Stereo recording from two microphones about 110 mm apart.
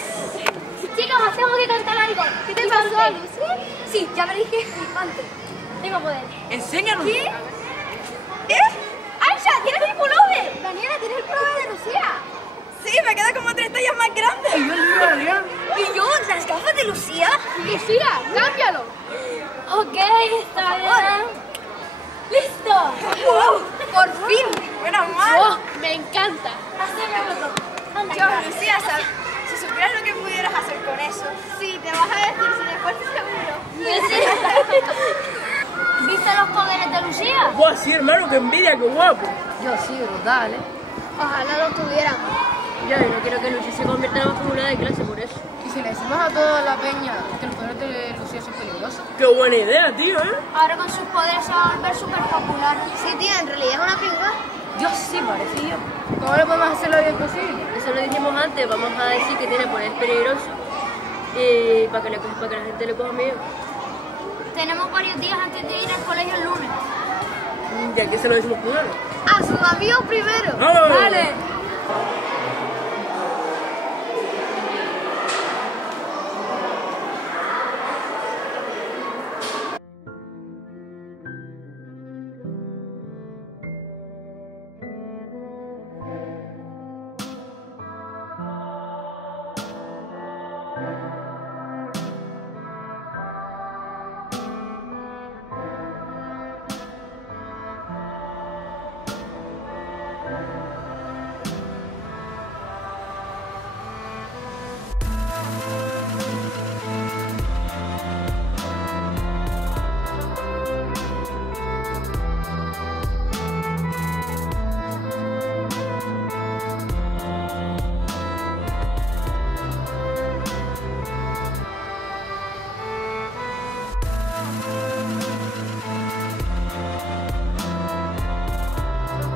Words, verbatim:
Chicos, hacemos que cantar algo. ¿Qué te pasó, Lucy? Sí, ya me dije flipante. Tengo poder. Enséñanos. ¿Qué? ¿Qué? ¡Aisha, tienes mi pullover! Daniela, ¿tienes el pullover de Lucía? Sí, me queda como tres tallas más grande. Y yo el libro de Adrián. ¿Y yo? ¿Las gafas de Lucía? Lucía, cámbialo. Ok, está bien. ¡Listo! ¡Wow! ¡Por fin! ¡Buena madre! Oh, me encanta. Así me gustó. Dios, Lucía, ¿sabes? Si supieras lo que pudieras hacer con eso. Sí, te vas a decir sin esfuerzo seguro. ¿Viste los poderes de Lucía? Buah, sí, hermano, qué envidia, qué guapo. Yo sí, brutal, ¿eh? Ojalá lo tuvieran. Ya, yo no quiero que Lucía se convierta en la más popular de clase por eso. Y si le decimos a toda la peña que los poderes de Lucía son peligrosos. Qué buena idea, tío, ¿eh? Ahora con sus poderes se va a volver súper popular. Sí, tío, en realidad es una pinga. Dios, sí, parecía. ¿Cómo le podemos hacer lo bien posible? Eso lo dijimos antes, vamos a decir que tiene poderes peligrosos. Y para que, le, para que la gente le coja miedo. Tenemos varios días antes de ir al colegio el lunes. ¿Y a quién se lo decimos primero? A sus amigos primero. ¡Vale! ¡Vale!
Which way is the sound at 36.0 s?
15° right (ahead or behind).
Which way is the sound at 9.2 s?
5° right (ahead or behind).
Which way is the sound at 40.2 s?
Centre (ahead or behind).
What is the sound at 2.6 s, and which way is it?
A woman's voice, 5° left (ahead or behind).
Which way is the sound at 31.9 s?
15° right (ahead or behind).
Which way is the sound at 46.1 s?
Centre (ahead or behind).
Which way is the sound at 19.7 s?
15° right (ahead or behind).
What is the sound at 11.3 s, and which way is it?
Speech, 5° left (ahead or behind).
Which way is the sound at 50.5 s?
15° right (ahead or behind).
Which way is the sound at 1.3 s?
15° right (ahead or behind).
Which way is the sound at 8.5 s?
Centre (ahead or behind).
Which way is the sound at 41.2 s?
15° right (ahead or behind).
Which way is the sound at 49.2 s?
20° left (ahead or behind).